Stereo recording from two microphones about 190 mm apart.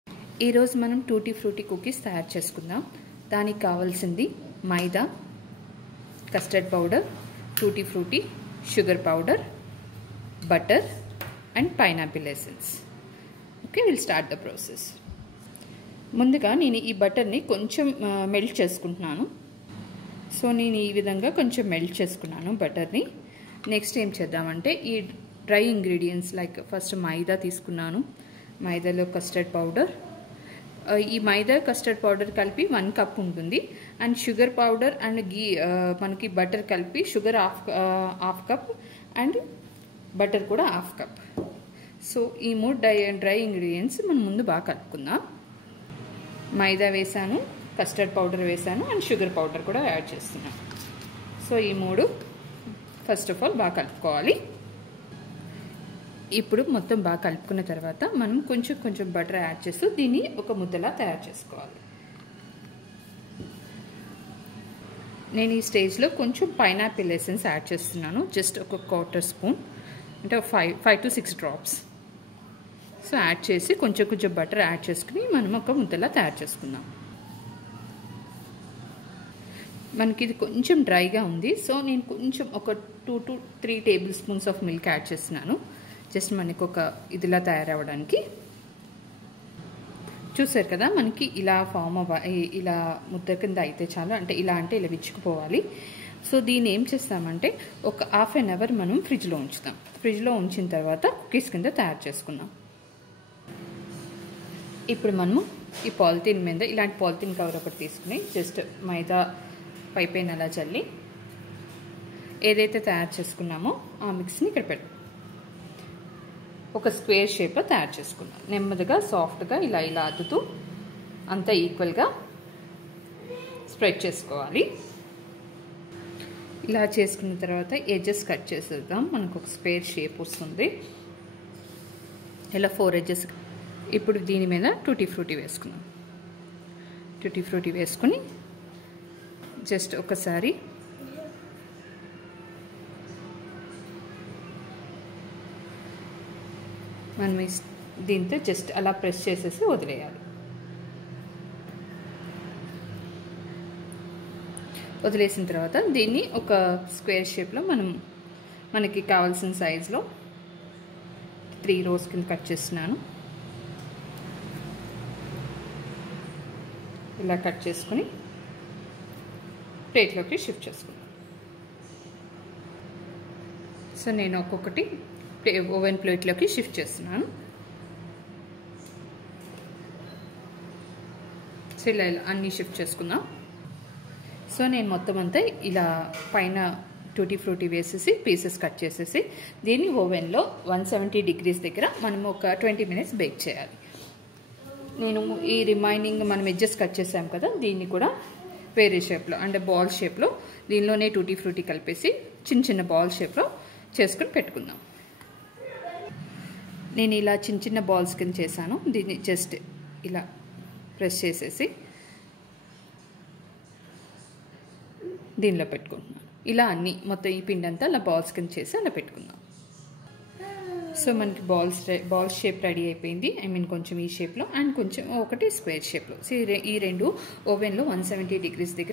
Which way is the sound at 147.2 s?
55° left (ahead or behind).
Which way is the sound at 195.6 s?
45° left (ahead or behind).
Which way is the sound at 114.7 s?
45° left (ahead or behind).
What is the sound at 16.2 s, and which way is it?
A woman's voice, 40° left (ahead or behind).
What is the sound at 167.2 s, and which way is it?
A woman's voice, 35° left (ahead or behind).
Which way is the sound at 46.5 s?
55° left (ahead or behind).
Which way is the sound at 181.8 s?
60° left (ahead or behind).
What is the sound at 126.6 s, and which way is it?
A woman's voice, 50° left (ahead or behind).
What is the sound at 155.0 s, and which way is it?
A woman's voice, 50° left (ahead or behind).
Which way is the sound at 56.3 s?
55° left (ahead or behind).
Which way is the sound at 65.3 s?
50° left (ahead or behind).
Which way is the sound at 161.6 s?
40° left (ahead or behind).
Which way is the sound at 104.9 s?
35° left (ahead or behind).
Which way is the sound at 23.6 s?
50° left (ahead or behind).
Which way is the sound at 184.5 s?
45° left (ahead or behind).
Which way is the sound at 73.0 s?
50° left (ahead or behind).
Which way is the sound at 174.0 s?
60° left (ahead or behind).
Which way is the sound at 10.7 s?
50° left (ahead or behind).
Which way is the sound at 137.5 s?
55° left (ahead or behind).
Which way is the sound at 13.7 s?
45° left (ahead or behind).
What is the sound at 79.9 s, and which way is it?
A woman's voice, 50° left (ahead or behind).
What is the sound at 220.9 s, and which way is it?
Speech, 50° left (ahead or behind).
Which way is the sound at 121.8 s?
25° left (ahead or behind).